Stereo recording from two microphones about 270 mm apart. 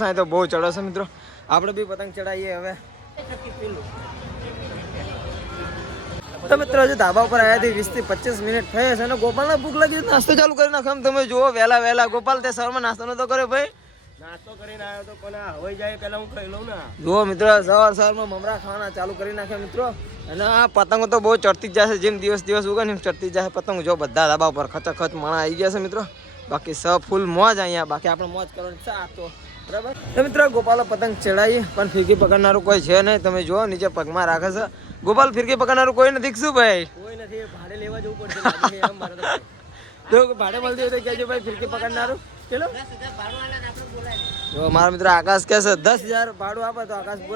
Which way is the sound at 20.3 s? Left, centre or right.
Right.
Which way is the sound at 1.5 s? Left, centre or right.
Right.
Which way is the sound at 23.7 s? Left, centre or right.
Centre.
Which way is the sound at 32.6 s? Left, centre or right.
Centre.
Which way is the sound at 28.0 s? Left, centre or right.
Right.